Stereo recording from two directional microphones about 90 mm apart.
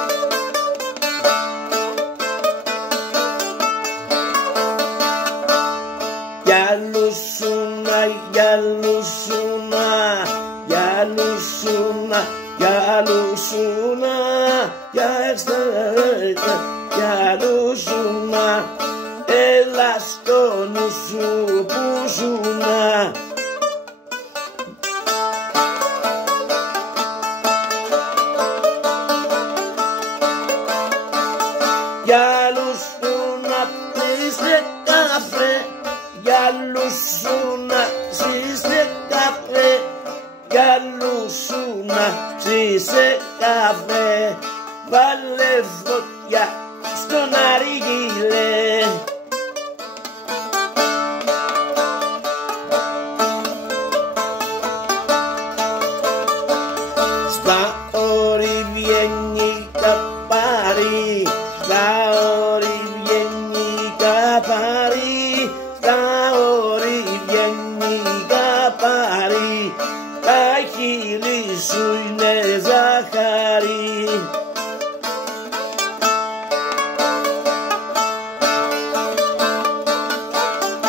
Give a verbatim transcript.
Ya Lusuna, ya Lusuna, ya Lusuna, ya Lusuna, ya Lusuna, ya Lusuna, έλα στο νου σου που ζούνα. Ya Lusuna, ζήστε καφέ, ya Lusuna, ζήστε καφέ, ya Lusuna, ζήστε καφέ, βάλε φωτιά στον αργύλε. Στα όρη βγαίνει καπάρι, στα όρη βγαίνει καπάρι, στα όρη βγαίνει καπάρι, τα χείλη σου είναι ζάχαρη.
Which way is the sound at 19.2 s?
30° left (ahead or behind).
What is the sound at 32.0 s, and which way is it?
Music, 35° left (ahead or behind).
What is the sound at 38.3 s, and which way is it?
Music, 35° left (ahead or behind).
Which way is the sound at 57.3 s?
35° left (ahead or behind).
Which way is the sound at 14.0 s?
35° left (ahead or behind).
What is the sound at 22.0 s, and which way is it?
Music, 35° left (ahead or behind).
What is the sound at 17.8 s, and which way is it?
Music, 20° right (ahead or behind).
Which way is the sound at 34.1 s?
40° left (ahead or behind).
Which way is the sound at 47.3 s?
25° left (ahead or behind).